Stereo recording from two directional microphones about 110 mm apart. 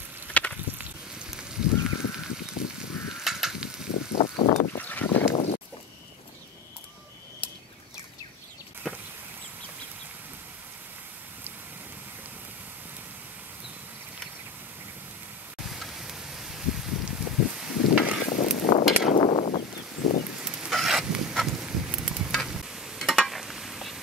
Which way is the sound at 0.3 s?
15° left (ahead or behind).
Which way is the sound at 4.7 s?
15° left (ahead or behind).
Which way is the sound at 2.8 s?
5° right (ahead or behind).